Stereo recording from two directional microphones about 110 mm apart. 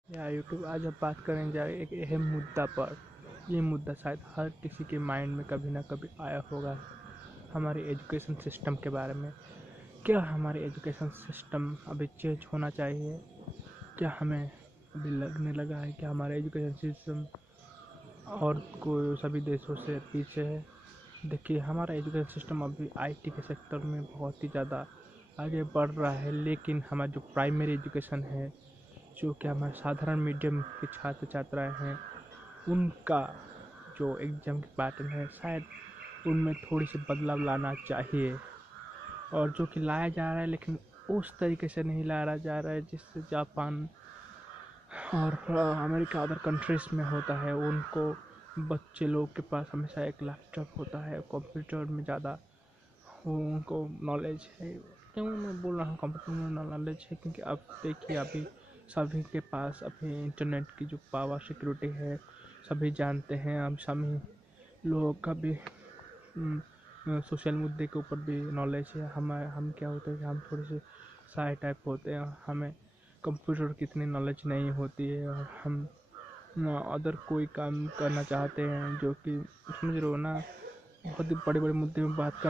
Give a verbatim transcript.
या यूट्यूब आज हम बात करेंगे एक अहम मुद्दा पर। ये मुद्दा शायद हर किसी के माइंड में कभी ना कभी आया होगा, हमारे एजुकेशन सिस्टम के बारे में। क्या हमारे एजुकेशन सिस्टम अभी चेंज होना चाहिए? क्या हमें अभी लगने लगा है कि हमारा एजुकेशन सिस्टम और कोई सभी देशों से पीछे है? देखिए, हमारा एजुकेशन सिस्टम अभी आईटी के सेक्टर में बहुत ही ज़्यादा आगे बढ़ रहा है, लेकिन हमारा जो प्राइमरी एजुकेशन है, जो कि हमारे साधारण मीडियम के छात्र छात्राएं हैं, उनका जो एग्ज़ाम की पैटर्न है शायद उनमें थोड़ी सी बदलाव लाना चाहिए। और जो कि लाया जा रहा है, लेकिन उस तरीके से नहीं लाया जा रहा है जिससे जापान और अमेरिका अदर कंट्रीज़ में होता है। उनको बच्चे लोग के पास हमेशा एक लैपटॉप होता है, कंप्यूटर में ज़्यादा उनको नॉलेज है। क्यों मैं बोल रहा हूँ कंप्यूटर में नॉलेज है? क्योंकि अब देखिए, अभी सभी के पास अभी इंटरनेट की जो पावर सिक्योरिटी है सभी जानते हैं। अब सभी लोग का भी सोशल मुद्दे के ऊपर भी नॉलेज है। हम हम क्या होता है कि हम थोड़े से शाय टाइप होते हैं, हमें कंप्यूटर की इतनी नॉलेज नहीं होती है, और हम अदर कोई काम करना चाहते हैं जो कि समझ रहे हो ना, बहुत ही बड़े बड़े मुद्दे में बात कर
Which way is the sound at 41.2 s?
10° right (ahead or behind).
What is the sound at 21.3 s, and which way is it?
Speech, 15° right (ahead or behind).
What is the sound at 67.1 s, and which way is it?
Speech, 10° right (ahead or behind).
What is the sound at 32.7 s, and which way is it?
Speech, 15° right (ahead or behind).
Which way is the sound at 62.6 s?
10° right (ahead or behind).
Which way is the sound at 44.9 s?
10° right (ahead or behind).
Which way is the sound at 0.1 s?
15° right (ahead or behind).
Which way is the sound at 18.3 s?
15° right (ahead or behind).